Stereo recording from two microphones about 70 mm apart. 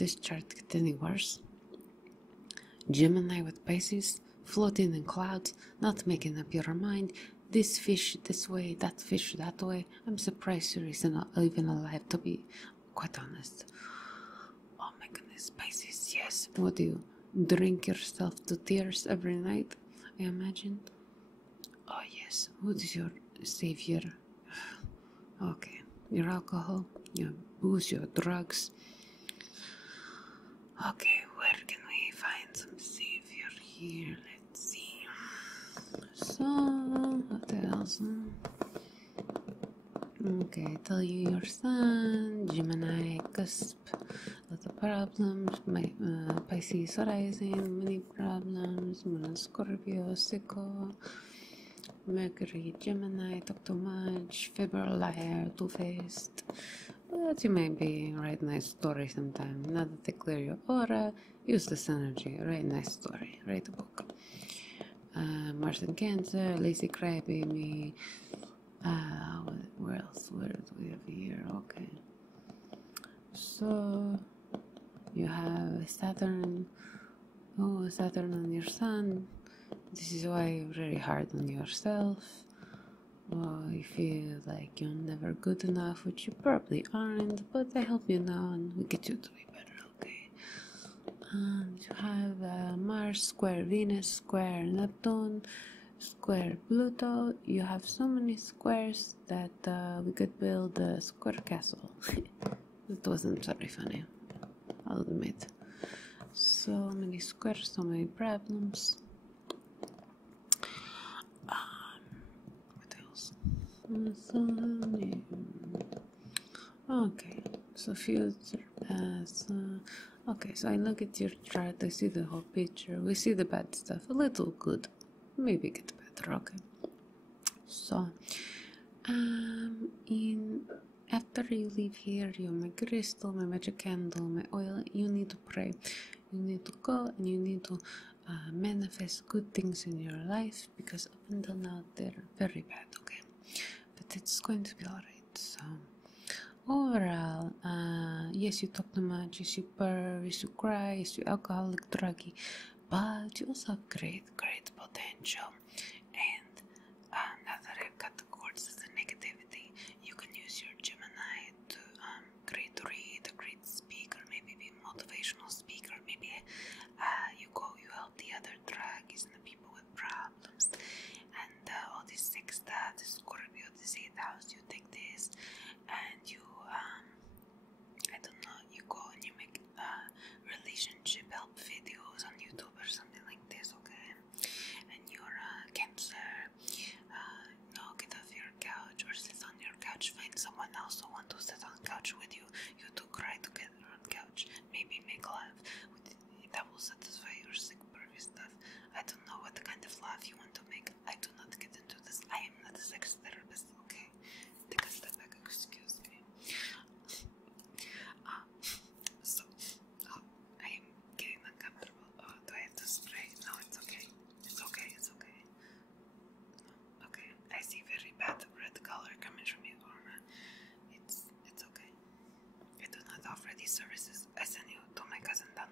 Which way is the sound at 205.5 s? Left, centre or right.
Centre.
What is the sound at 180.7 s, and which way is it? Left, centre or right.
Whispering, centre.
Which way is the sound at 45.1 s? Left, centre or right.
Centre.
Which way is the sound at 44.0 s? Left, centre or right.
Centre.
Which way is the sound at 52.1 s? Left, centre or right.
Centre.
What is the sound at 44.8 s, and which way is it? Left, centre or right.
Speech, centre.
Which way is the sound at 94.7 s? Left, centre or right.
Left.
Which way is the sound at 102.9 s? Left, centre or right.
Centre.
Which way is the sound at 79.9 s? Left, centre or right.
Centre.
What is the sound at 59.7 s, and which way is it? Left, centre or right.
Speech, centre.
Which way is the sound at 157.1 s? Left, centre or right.
Centre.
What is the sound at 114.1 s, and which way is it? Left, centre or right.
Speech, centre.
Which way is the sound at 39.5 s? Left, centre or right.
Right.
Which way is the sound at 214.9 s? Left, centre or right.
Centre.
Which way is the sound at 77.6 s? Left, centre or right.
Right.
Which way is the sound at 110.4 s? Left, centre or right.
Centre.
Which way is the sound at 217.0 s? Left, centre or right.
Centre.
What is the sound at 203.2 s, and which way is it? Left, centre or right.
Whispering, centre.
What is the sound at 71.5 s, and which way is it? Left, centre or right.
Whispering, right.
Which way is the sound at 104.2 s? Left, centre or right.
Right.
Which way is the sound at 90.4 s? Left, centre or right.
Centre.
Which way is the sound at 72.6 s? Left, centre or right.
Right.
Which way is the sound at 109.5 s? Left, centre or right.
Centre.